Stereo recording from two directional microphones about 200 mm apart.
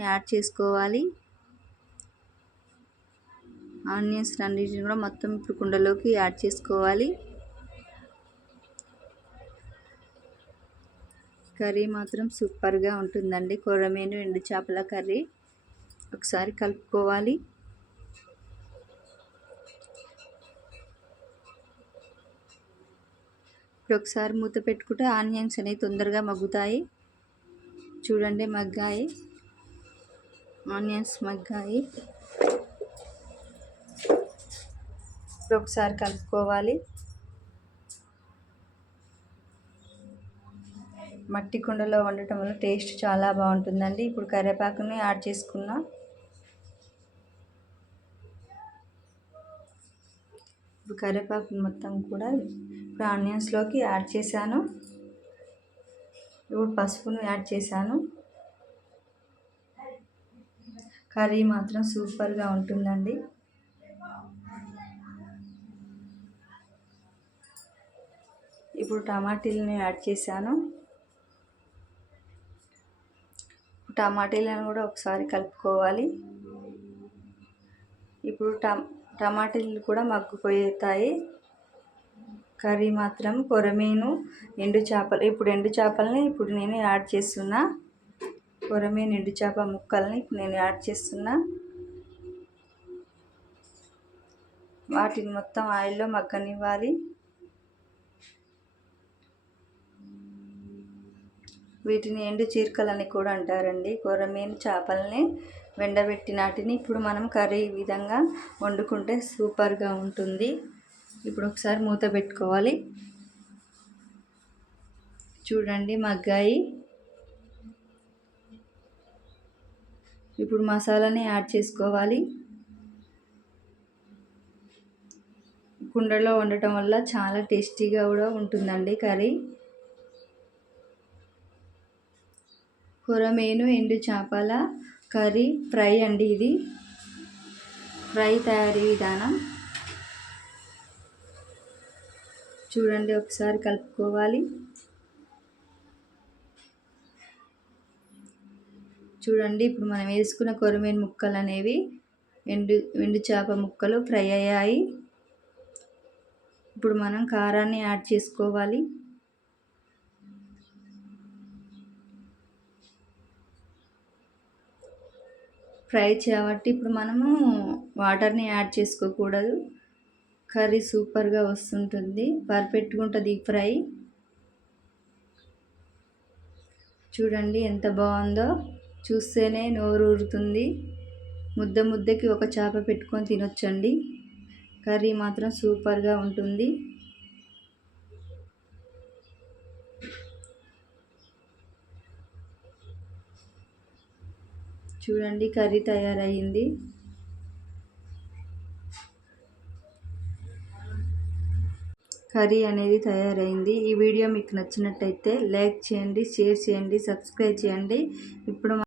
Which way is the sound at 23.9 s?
15° right (ahead or behind).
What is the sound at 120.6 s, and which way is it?
Speech, 10° right (ahead or behind).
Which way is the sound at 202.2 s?
15° right (ahead or behind).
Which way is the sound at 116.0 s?
Centre (ahead or behind).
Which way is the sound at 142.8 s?
Centre (ahead or behind).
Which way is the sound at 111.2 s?
10° left (ahead or behind).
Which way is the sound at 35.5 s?
5° left (ahead or behind).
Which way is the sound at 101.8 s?
5° right (ahead or behind).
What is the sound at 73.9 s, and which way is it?
Speech, centre (ahead or behind).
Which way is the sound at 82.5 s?
5° right (ahead or behind).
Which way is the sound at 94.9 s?
Centre (ahead or behind).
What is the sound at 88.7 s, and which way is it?
Speech, centre (ahead or behind).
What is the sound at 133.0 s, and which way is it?
A woman's voice, 5° right (ahead or behind).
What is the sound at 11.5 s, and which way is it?
Speech, 15° right (ahead or behind).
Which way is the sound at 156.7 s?
5° right (ahead or behind).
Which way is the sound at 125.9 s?
5° right (ahead or behind).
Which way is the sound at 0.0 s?
15° right (ahead or behind).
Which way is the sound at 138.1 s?
5° right (ahead or behind).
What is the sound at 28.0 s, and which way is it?
Speech, 10° right (ahead or behind).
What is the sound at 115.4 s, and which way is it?
Speech, 5° right (ahead or behind).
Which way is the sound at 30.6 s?
5° right (ahead or behind).